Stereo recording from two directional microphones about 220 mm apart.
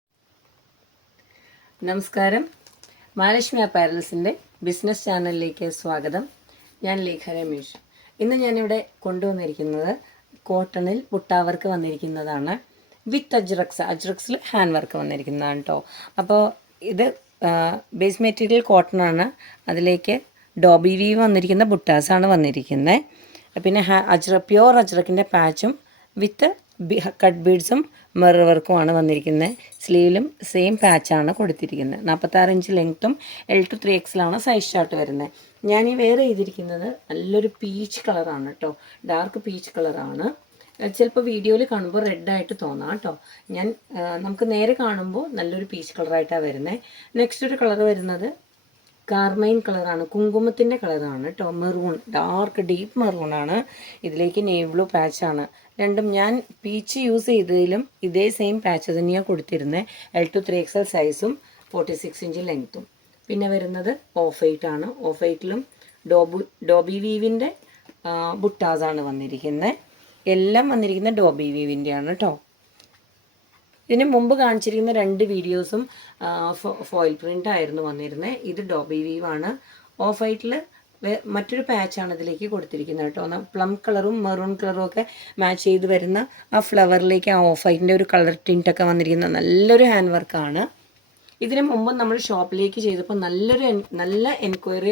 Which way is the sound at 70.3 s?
45° right (ahead or behind).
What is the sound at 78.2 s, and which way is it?
Speech, 15° right (ahead or behind).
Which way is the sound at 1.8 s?
15° right (ahead or behind).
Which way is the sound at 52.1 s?
25° right (ahead or behind).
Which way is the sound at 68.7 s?
30° right (ahead or behind).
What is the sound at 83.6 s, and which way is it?
Speech, 15° right (ahead or behind).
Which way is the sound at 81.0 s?
15° right (ahead or behind).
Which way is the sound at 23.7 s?
50° right (ahead or behind).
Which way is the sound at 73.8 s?
40° right (ahead or behind).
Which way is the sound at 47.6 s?
20° right (ahead or behind).